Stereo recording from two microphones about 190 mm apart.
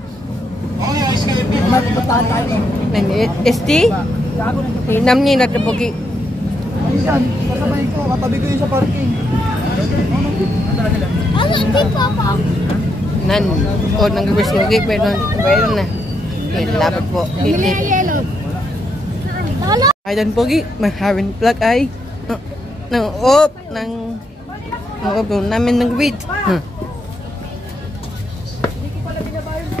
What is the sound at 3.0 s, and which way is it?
Speech, centre (ahead or behind).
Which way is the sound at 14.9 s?
Centre (ahead or behind).